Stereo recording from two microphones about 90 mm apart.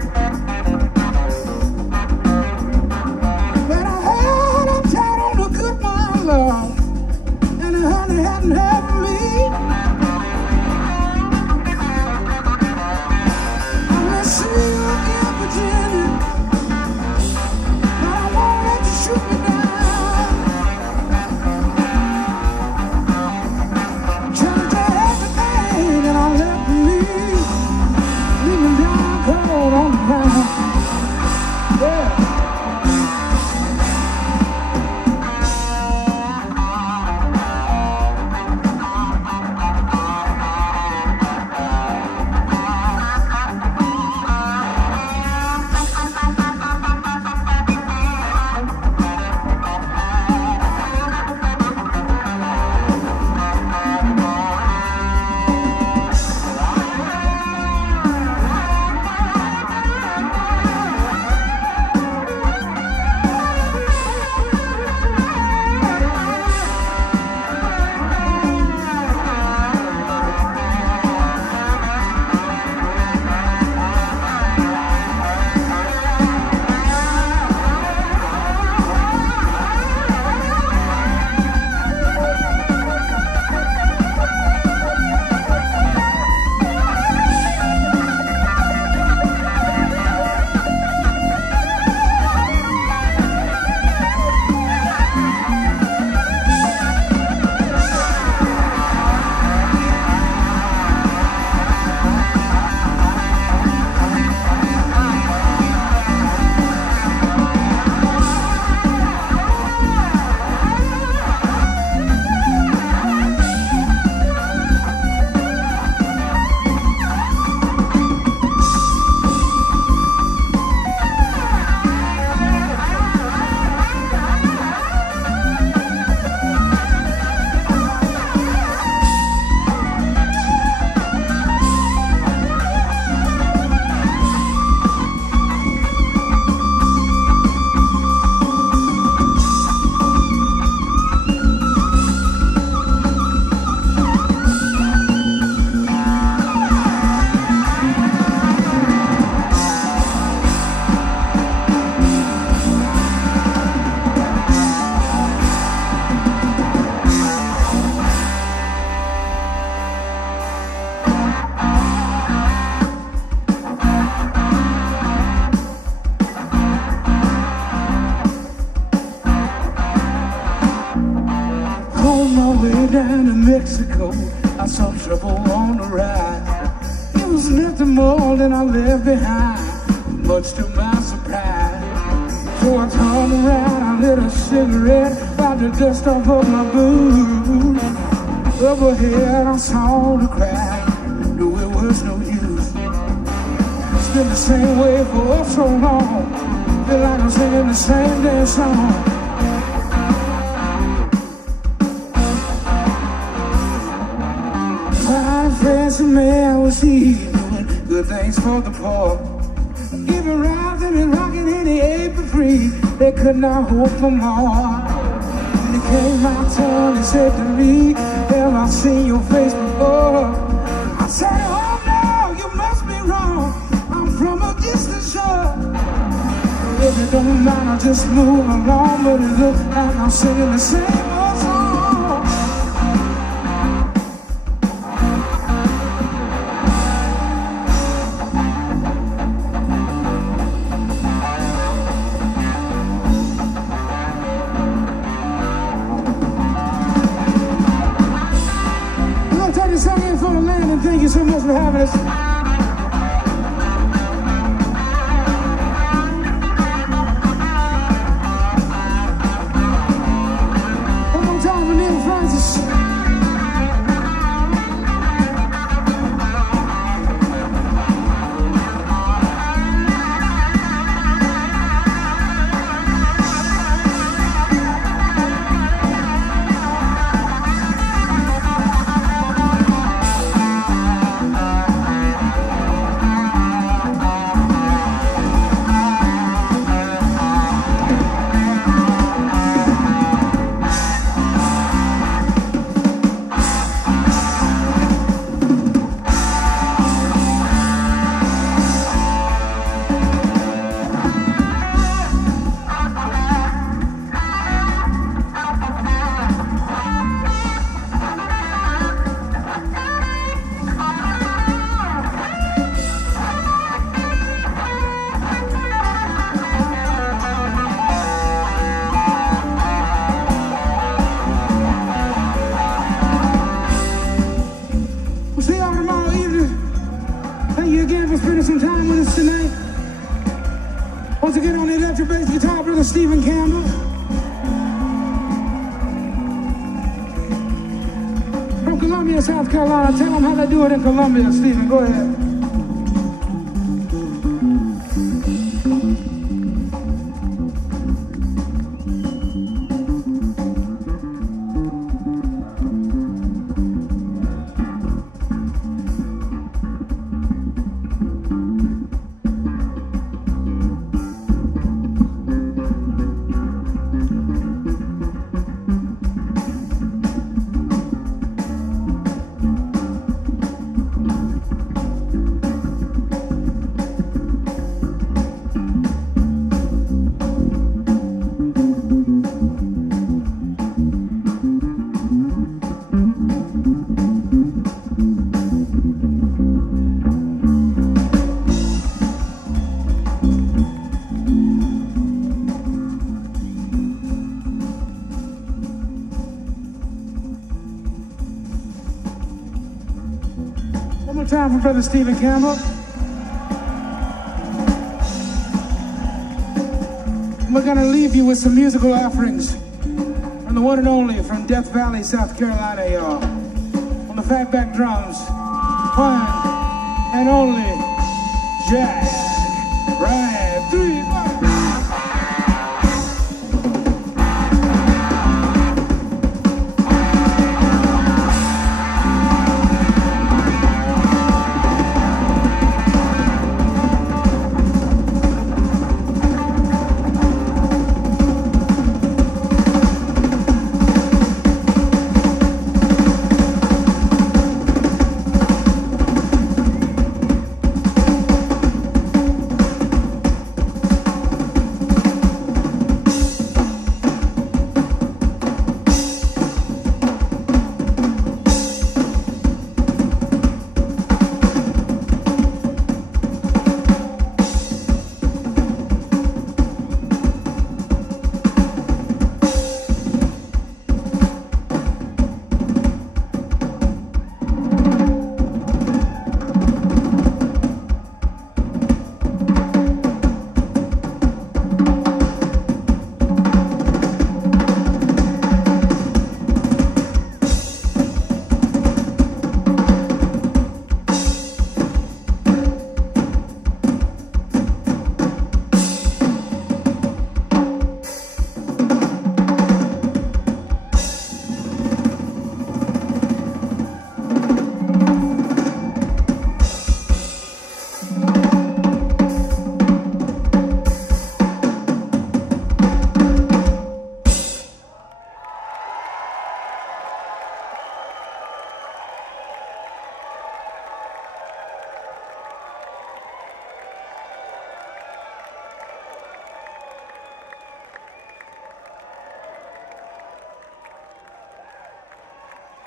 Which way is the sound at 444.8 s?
35° left (ahead or behind).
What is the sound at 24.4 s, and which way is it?
Music, 15° right (ahead or behind).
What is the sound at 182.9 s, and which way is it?
Music, 15° right (ahead or behind).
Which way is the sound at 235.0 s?
15° right (ahead or behind).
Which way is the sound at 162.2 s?
15° right (ahead or behind).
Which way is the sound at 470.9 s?
15° right (ahead or behind).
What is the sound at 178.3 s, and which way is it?
Speech, 35° left (ahead or behind).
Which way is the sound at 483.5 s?
35° left (ahead or behind).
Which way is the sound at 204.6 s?
15° right (ahead or behind).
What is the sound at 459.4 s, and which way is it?
Drum, 15° right (ahead or behind).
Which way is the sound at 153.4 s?
30° left (ahead or behind).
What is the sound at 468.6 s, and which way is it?
Music, 30° left (ahead or behind).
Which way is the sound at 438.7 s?
15° right (ahead or behind).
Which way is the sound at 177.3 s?
15° right (ahead or behind).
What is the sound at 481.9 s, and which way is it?
Music, 15° right (ahead or behind).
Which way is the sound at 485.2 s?
35° left (ahead or behind).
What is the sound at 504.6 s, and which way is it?
Drum, 15° right (ahead or behind).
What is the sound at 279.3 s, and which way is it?
Music, 15° right (ahead or behind).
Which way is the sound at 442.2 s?
35° left (ahead or behind).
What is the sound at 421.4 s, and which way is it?
Music, 35° left (ahead or behind).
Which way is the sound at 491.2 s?
30° left (ahead or behind).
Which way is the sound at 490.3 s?
15° right (ahead or behind).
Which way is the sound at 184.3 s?
15° right (ahead or behind).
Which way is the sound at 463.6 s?
15° right (ahead or behind).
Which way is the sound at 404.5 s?
30° left (ahead or behind).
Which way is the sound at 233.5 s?
15° right (ahead or behind).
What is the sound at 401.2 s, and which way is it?
A man's voice, 30° left (ahead or behind).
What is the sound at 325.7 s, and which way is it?
Music, 35° left (ahead or behind).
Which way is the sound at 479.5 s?
15° right (ahead or behind).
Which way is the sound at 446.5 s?
15° right (ahead or behind).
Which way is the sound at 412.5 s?
35° left (ahead or behind).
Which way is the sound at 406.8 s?
35° left (ahead or behind).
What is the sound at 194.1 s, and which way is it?
Music, 15° right (ahead or behind).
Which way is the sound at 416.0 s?
35° left (ahead or behind).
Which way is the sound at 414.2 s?
15° right (ahead or behind).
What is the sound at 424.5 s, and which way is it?
Music, 15° right (ahead or behind).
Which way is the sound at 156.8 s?
30° left (ahead or behind).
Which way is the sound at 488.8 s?
35° left (ahead or behind).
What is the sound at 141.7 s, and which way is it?
Music, 15° right (ahead or behind).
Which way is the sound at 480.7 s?
35° left (ahead or behind).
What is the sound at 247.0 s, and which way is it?
Music, 15° right (ahead or behind).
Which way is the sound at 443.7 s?
15° right (ahead or behind).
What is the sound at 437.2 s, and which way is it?
Music, 35° left (ahead or behind).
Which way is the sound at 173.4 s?
15° right (ahead or behind).